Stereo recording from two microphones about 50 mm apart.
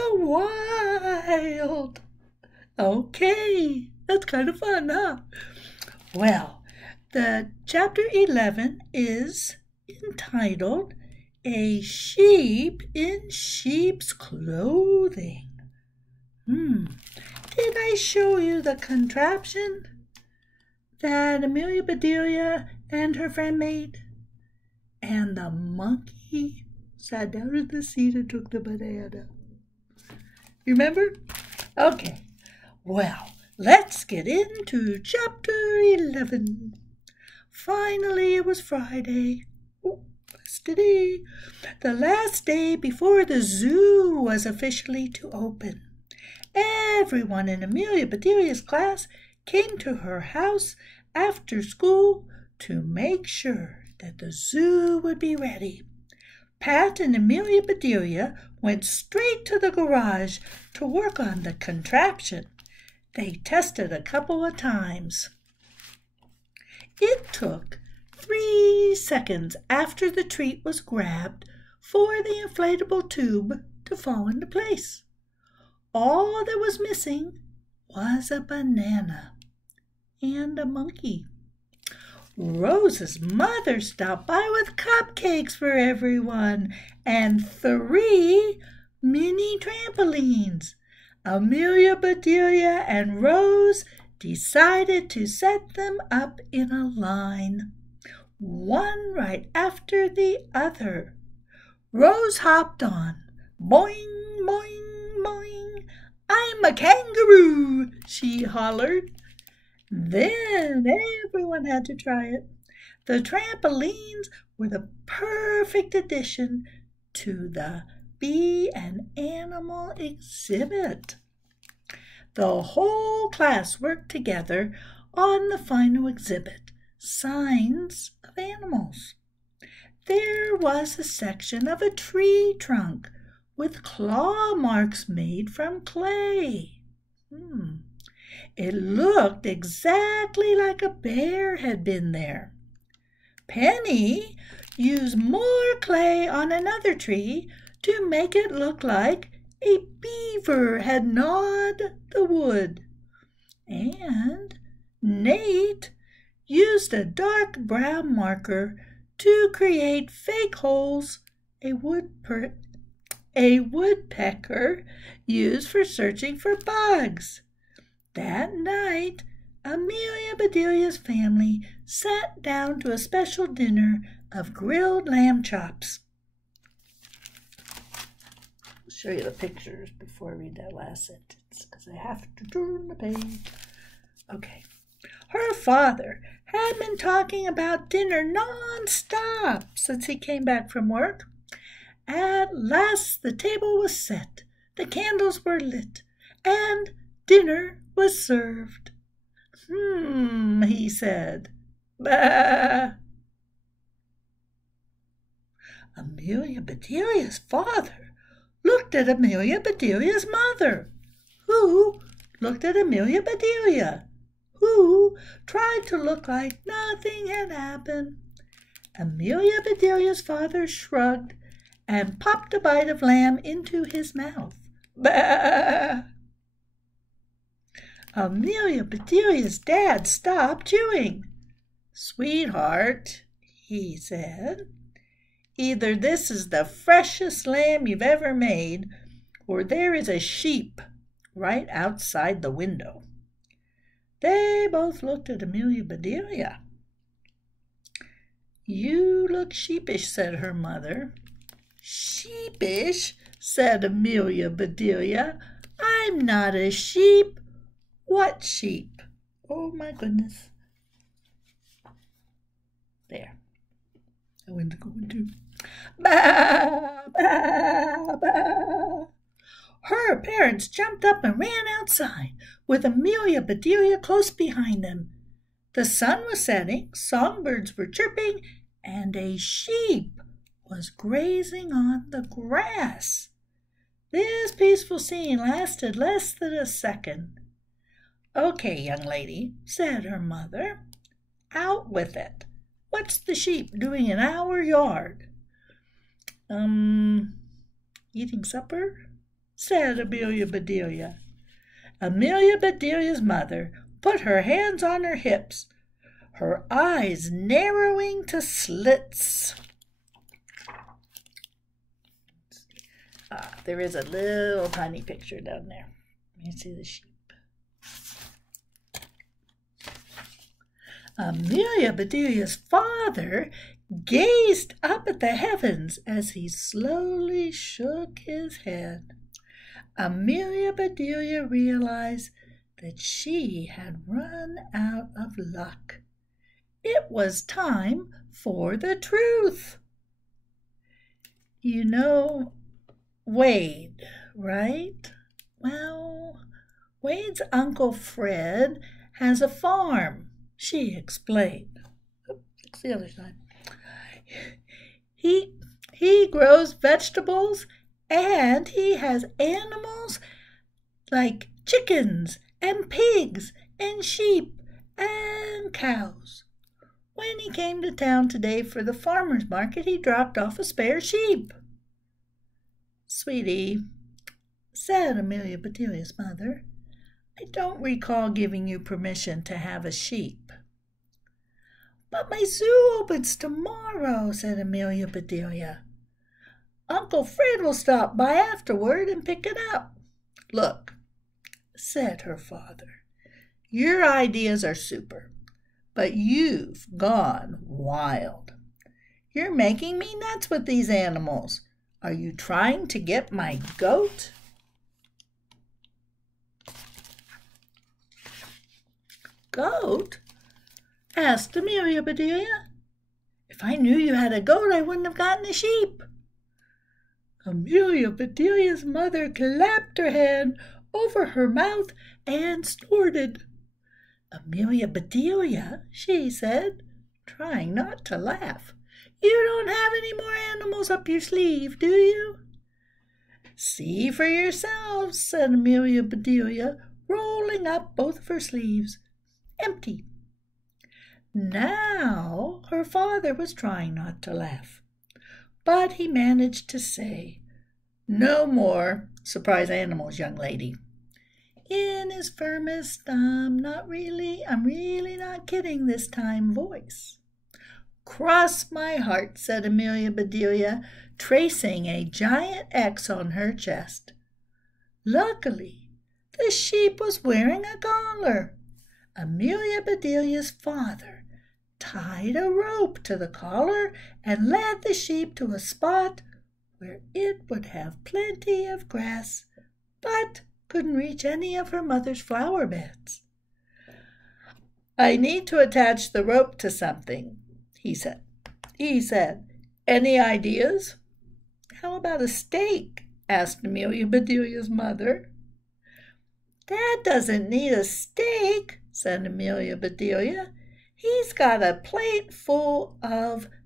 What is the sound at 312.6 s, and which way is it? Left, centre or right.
Whispering, centre.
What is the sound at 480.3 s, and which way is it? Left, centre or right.
A woman's voice, centre.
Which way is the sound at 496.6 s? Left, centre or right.
Centre.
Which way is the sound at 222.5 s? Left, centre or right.
Centre.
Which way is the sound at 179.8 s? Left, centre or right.
Centre.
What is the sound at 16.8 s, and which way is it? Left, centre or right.
Speech, right.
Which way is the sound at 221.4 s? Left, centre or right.
Centre.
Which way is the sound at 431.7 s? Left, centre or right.
Centre.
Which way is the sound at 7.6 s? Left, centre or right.
Centre.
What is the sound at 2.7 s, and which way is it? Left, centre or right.
Speech, centre.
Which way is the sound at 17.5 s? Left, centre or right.
Centre.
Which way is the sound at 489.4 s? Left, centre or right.
Centre.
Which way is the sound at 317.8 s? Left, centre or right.
Centre.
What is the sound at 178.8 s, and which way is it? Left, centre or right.
Zipper, centre.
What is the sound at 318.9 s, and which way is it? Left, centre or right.
Chewing, centre.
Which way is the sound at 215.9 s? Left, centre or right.
Centre.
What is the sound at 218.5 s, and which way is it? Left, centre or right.
Squish, right.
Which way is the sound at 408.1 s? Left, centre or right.
Centre.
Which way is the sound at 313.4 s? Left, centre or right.
Centre.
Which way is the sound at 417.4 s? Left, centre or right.
Centre.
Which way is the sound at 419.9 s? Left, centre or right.
Centre.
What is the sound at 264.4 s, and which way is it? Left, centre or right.
Speech, centre.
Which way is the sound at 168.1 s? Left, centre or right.
Centre.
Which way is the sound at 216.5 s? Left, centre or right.
Centre.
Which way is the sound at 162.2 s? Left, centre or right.
Centre.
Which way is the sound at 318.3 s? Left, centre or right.
Right.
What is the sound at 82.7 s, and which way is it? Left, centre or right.
A woman's voice, centre.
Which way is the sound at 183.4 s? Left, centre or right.
Centre.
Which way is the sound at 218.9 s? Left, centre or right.
Centre.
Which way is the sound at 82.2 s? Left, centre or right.
Right.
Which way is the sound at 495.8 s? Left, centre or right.
Centre.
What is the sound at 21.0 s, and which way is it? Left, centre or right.
Speech, centre.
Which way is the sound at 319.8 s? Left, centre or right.
Centre.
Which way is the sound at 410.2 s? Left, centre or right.
Centre.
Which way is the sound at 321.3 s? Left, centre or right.
Centre.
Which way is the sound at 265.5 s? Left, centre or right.
Centre.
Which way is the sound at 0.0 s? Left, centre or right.
Centre.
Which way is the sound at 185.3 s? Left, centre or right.
Centre.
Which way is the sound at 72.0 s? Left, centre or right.
Centre.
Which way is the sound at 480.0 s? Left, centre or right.
Centre.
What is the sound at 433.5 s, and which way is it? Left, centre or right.
Speech, centre.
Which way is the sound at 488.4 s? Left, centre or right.
Centre.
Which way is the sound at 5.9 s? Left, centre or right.
Right.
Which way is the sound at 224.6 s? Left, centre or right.
Centre.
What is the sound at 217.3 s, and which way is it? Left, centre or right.
Speech, centre.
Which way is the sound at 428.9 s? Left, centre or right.
Centre.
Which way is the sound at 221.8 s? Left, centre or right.
Centre.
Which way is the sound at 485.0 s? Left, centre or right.
Centre.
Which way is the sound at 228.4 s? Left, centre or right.
Centre.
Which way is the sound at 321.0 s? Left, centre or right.
Centre.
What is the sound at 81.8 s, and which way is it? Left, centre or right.
Chewing, centre.